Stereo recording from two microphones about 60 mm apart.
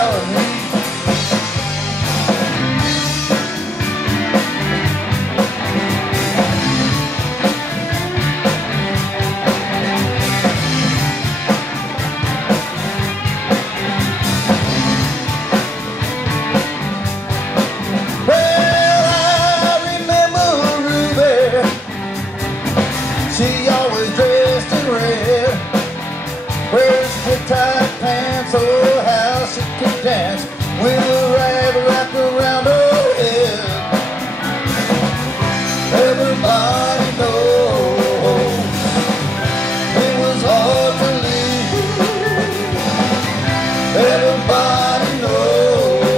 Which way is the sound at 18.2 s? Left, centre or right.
Left.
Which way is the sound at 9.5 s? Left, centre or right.
Left.